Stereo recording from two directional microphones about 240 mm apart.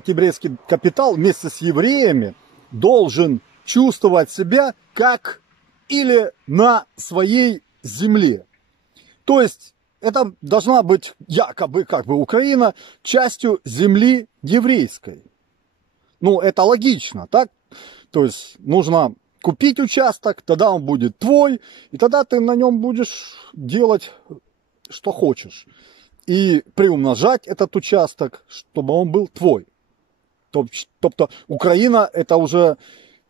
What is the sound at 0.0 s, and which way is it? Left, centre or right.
Speech, centre.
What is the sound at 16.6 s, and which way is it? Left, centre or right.
Speech, right.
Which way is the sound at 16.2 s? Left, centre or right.
Centre.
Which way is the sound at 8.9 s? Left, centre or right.
Centre.